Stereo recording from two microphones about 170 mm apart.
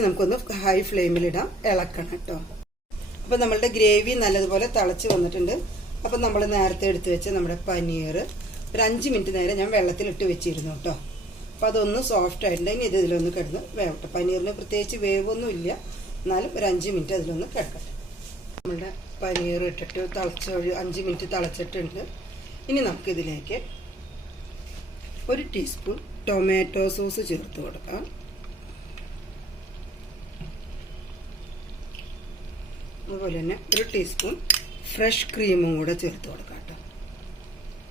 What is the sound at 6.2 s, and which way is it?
A woman's voice, 75° left (ahead or behind).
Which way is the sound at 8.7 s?
70° left (ahead or behind).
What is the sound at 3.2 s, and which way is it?
A woman's voice, 65° left (ahead or behind).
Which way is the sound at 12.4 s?
65° left (ahead or behind).